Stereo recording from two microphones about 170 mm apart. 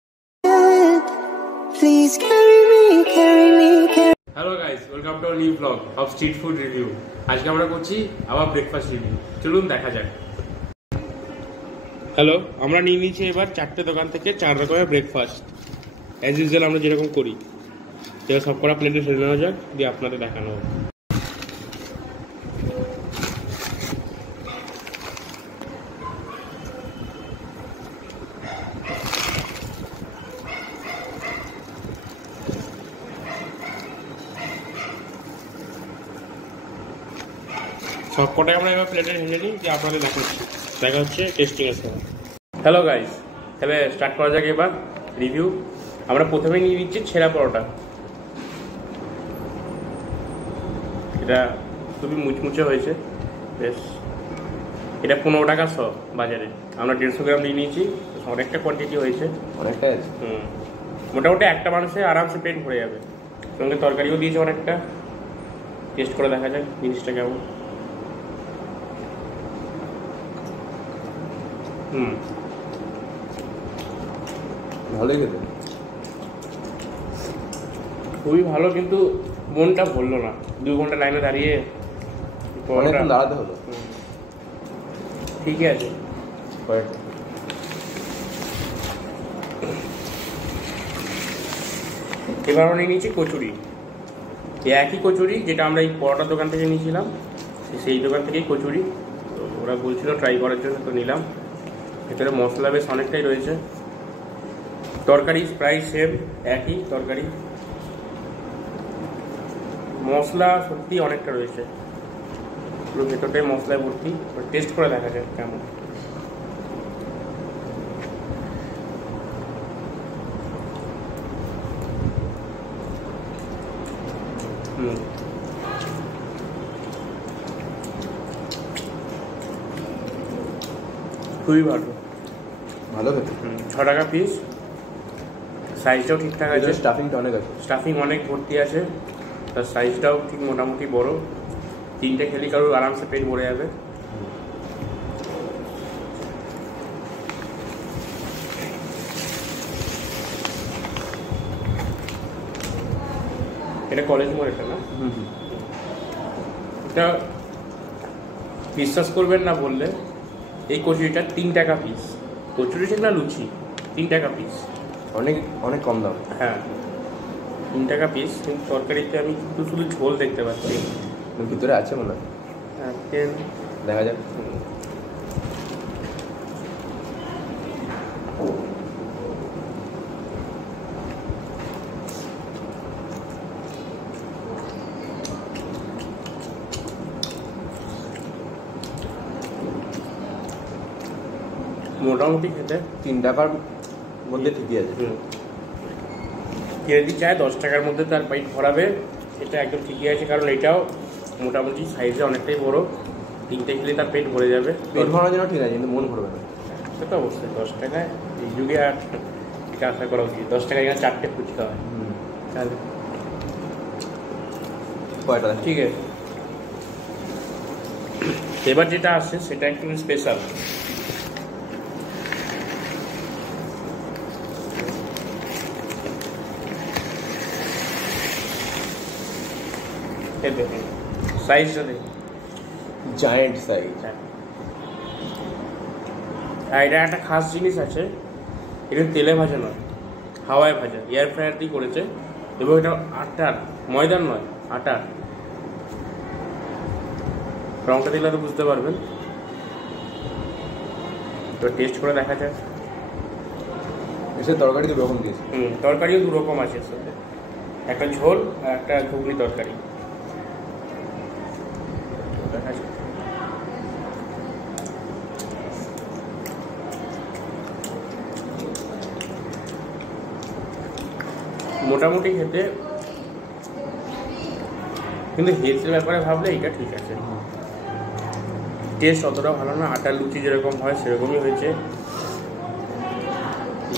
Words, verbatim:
Please carry me, carry me, carry. Hello guys, welcome to our new vlog of street food review. আজকে আমরা করছি আবার breakfast review. চলুন দেখা যাক। হ্যালো, আমরা নিয়ে নিয়েছি এবার চারটে দোকান থেকে চার রকমের ব্রেকফাস্ট। অ্যাজ ইউজুয়াল আমরা যেরকম করি, যেটা সব করা প্লেটে সেরে নেওয়া যাক, দিয়ে আপনাদের দেখানো হবে। সব কটাই আমরা এবার প্লেটে ঢেলে নিই, যে আপনাদের দেখাচ্ছি। দেখা হচ্ছে টেস্টিং এর সময়। হ্যালো গাইস, তাহলে স্টার্ট করা যাক এবার রিভিউ। আমরা প্রথমে নিয়ে নিচ্ছি ছেঁড়া পরোটা। এটা খুবই মুচমুচে হয়েছে বেশ। এটা পনেরো টাকা শ বাজারে, আমরা দেড়শো গ্রাম নিয়ে নিয়েছি। অনেকটা কোয়ান্টিটি হয়েছে, অনেকটা আছে। হুম, মোটামুটি একটা মানুষের আরামসে পেট ভরে যাবে। সঙ্গে তরকারিও দিয়েছে অনেকটা। টেস্ট করে দেখা যাক জিনিসটা কেমন। হুম, ভালোই খেতে, খুবই ভালো, কিন্তু মনটা ভরলো না। দু ঘন্টা লাইনে দাঁড়িয়ে দাঁড়াতে হলো। ঠিকই আছে। এবার আমরা নিয়ে নিয়েছি কচুরি। একই কচুরি যেটা আমরা এই পরোটার দোকান থেকে নিয়েছিলাম, সেই দোকান থেকেই কচুরি। তো ওরা বলছিল ট্রাই করার জন্য, তো নিলাম। ভেতরে মশলা বেশ অনেকটাই রয়েছে। তরকারি প্রায় সেম, একই তরকারি। মশলা সত্যি অনেকটা রয়েছে, পুরো ভেতরটাই মশলায় ভর্তি। টেস্ট করে দেখা যায় কেমন। হুম, খুবই ভালো, ভালো খেতে। ছ টাকা পিস, সাইজটাও ঠিকঠাক আছে। স্টাফিংটা অনেক আছে, স্টাফিং অনেক ভর্তি আছে। তার সাইজটাও ঠিক মোটামুটি বড়। তিনটে খেলি কারো আরামসে পেট ভরে যাবে। এটা কলেজ মোড়, এটা না? হুম হুম, এটা বিশ্বাস করবেন না বললে, এই কচুরিটা তিন টাকা পিস। কচুরি ঠিক না লুচি, তিন টাকা পিস, অনেক অনেক কম দাম। হ্যাঁ, তিন টাকা পিস। কিন্তু তরকারিতে আমি শুধু শুধু ঝোল দেখতে পাচ্ছি, ভিতরে আছে মনে হয়। হ্যাঁ, দেখা যাক। মোটামুটি খেতে তিন টাকার মধ্যে ঠিকই আছে। কেউ যদি চায় দশ টাকার মধ্যে তার পেট ভরাবে, এটা একদম ঠিকই আছে। কারণ এটাও মোটামুটি সাইজে অনেকটাই বড়। তিনটে খেলে তার পেট ভরে যাবে। পেট ভরানোর জন্য ঠিক আছে, কিন্তু মন ভরবে না। সেটা অবশ্যই দশ টাকায় এই যুগে আর এটা আশা করা উচিত। দশ টাকায় এখানে চারটে ফুচকা হয়। তাহলে কয়টা? ঠিক আছে। এবার যেটা আসছে সেটা একটু স্পেশাল। দেখেন সাইজটা, দেখুন জায়েন্ট সাইজ। আর এটা একটা খাস জিনিস আছে, এটা তেলে ভাজা নয়, হাওয়ায় ভাজা, এয়ার ফ্রায়ার দিয়ে করেছে। এবং এটা আটার, ময়দার নয়, আটার। রংটা দিলে তো বুঝতে পারবেন। তো টেস্ট করে দেখা যায়। এসে তরকারি দু রকম দিয়েছে। হুম, তরকারিও দু রকম আছে, একটা ঝোল আর একটা ঘুগনি তরকারি। মোটামুটি খেতে, কিন্তু হেলথের ব্যাপারে ভাবলে এটা ঠিক আছে। টেস্ট অতটা ভালো না। আটার লুচি যেরকম হয় সেরকমই হয়েছে।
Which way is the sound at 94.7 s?
10° right (ahead or behind).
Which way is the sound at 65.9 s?
5° right (ahead or behind).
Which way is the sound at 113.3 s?
20° right (ahead or behind).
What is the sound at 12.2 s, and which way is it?
A man's voice, 50° right (ahead or behind).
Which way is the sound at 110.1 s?
15° right (ahead or behind).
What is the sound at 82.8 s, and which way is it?
A man's voice, 25° left (ahead or behind).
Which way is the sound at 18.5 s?
55° right (ahead or behind).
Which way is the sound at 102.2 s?
20° right (ahead or behind).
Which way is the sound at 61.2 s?
5° right (ahead or behind).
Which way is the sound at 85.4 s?
15° right (ahead or behind).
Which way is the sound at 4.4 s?
20° left (ahead or behind).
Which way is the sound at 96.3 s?
Centre (ahead or behind).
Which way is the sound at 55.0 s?
Centre (ahead or behind).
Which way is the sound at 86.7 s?
35° left (ahead or behind).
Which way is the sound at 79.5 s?
10° right (ahead or behind).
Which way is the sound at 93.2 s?
15° right (ahead or behind).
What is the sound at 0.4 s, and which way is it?
Music, centre (ahead or behind).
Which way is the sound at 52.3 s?
Centre (ahead or behind).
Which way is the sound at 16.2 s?
65° right (ahead or behind).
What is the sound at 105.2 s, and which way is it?
Speech, 15° right (ahead or behind).